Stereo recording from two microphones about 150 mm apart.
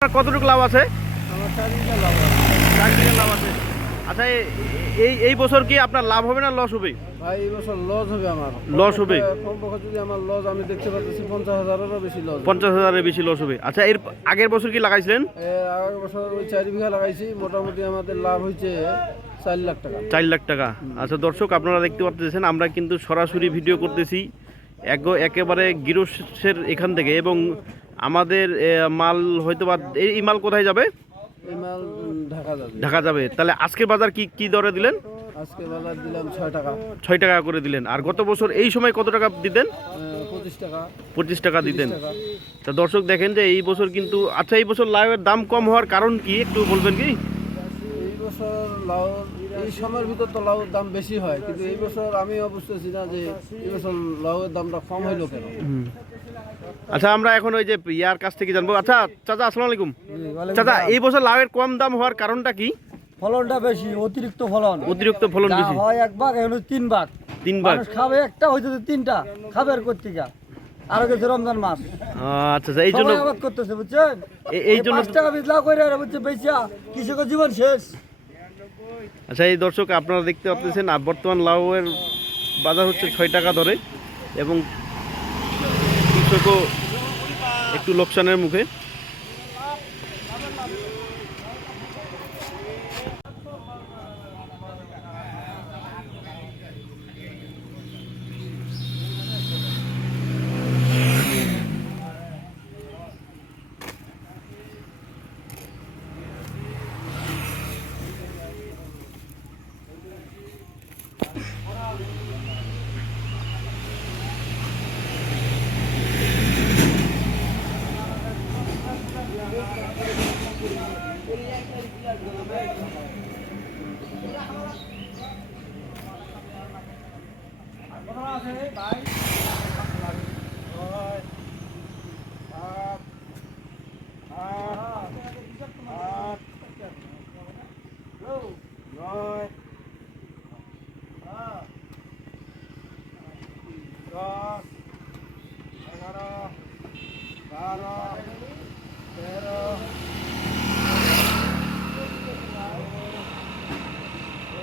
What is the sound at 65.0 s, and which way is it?
A man's voice, 10° left (ahead or behind).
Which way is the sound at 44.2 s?
5° left (ahead or behind).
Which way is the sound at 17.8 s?
30° left (ahead or behind).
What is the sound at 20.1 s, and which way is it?
A man's voice, 10° left (ahead or behind).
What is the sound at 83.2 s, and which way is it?
Speech, 5° left (ahead or behind).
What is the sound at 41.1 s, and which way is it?
Speech, 10° left (ahead or behind).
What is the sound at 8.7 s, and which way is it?
A man's voice, 10° left (ahead or behind).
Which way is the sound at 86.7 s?
40° left (ahead or behind).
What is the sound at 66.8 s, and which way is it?
Speech, 10° left (ahead or behind).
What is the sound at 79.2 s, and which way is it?
Speech, 5° left (ahead or behind).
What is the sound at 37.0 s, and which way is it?
Speech, 10° left (ahead or behind).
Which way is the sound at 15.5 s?
30° left (ahead or behind).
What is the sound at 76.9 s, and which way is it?
A man's voice, 50° left (ahead or behind).